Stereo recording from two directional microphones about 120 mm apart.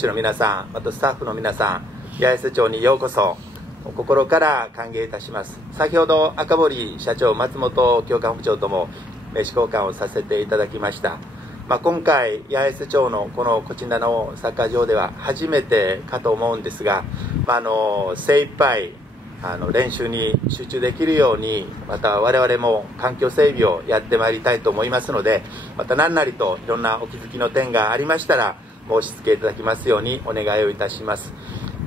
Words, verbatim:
の皆さん、またスタッフの皆さん、八重洲町にようこそ心から歓迎いたします。先ほど赤堀社長、松本教官副長とも名刺交換をさせていただきました。まあ、今回八重洲町のこのこちらのサッカー場では初めてかと思うんですが、まあ、あの精一杯あの練習に集中できるように、また我々も環境整備をやってまいりたいと思いますので、また何なりといろんなお気づきの点がありましたら申し付けいただきますようにお願いをいたします。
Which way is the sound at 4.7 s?
25° right (ahead or behind).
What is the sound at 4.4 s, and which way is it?
Speech, 40° right (ahead or behind).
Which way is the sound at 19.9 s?
40° right (ahead or behind).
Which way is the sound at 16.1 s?
40° right (ahead or behind).